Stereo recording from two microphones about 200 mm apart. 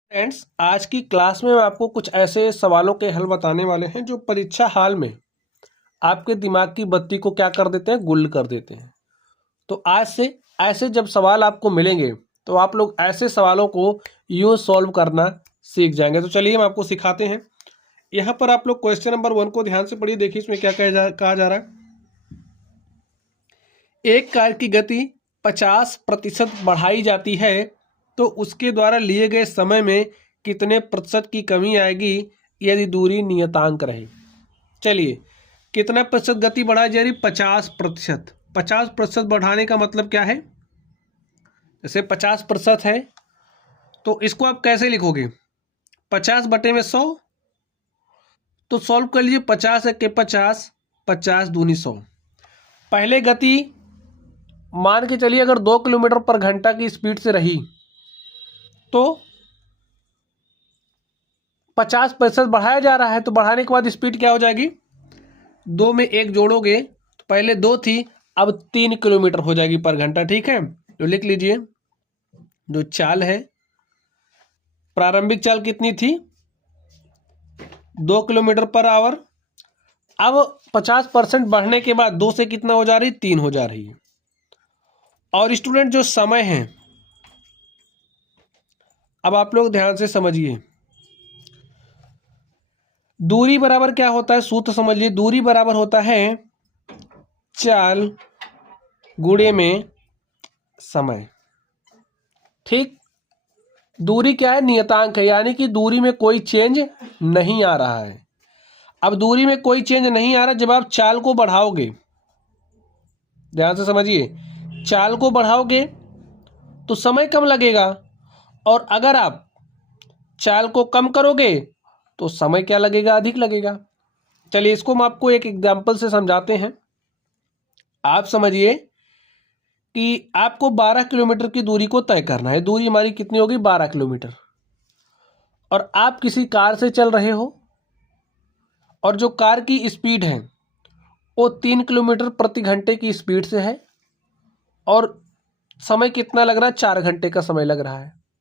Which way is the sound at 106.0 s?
20° left (ahead or behind).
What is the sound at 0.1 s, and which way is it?
Speech, 35° left (ahead or behind).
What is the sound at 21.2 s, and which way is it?
Speech, 40° left (ahead or behind).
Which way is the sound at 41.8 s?
50° left (ahead or behind).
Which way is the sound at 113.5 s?
30° left (ahead or behind).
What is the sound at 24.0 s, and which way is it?
Speech, 40° left (ahead or behind).